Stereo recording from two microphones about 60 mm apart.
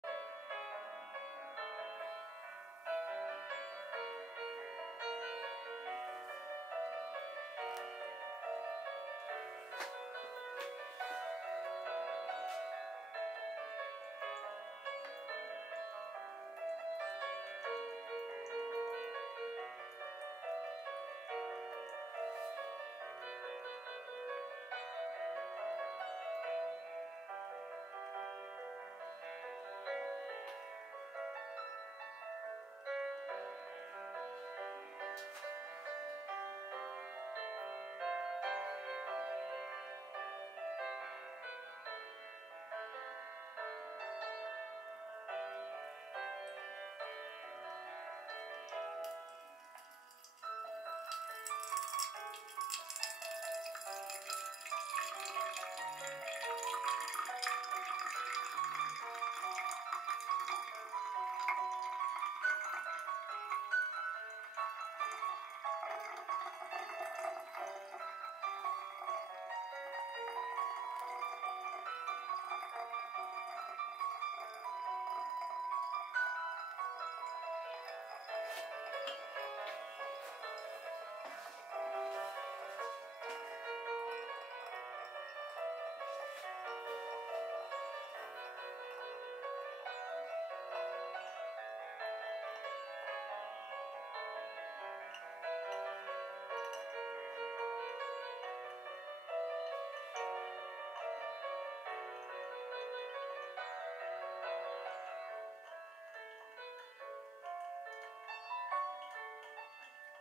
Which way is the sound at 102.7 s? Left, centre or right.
Right.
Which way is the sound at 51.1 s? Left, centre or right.
Centre.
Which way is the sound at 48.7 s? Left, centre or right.
Centre.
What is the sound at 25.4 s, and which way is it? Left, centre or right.
Music, centre.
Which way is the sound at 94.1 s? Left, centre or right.
Right.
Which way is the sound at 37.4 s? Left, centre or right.
Right.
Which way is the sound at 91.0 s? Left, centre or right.
Centre.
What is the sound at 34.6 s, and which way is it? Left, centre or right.
Music, centre.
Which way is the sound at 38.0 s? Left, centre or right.
Centre.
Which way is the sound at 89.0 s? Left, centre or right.
Right.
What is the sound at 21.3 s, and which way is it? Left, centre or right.
Music, centre.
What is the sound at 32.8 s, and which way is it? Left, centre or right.
Music, centre.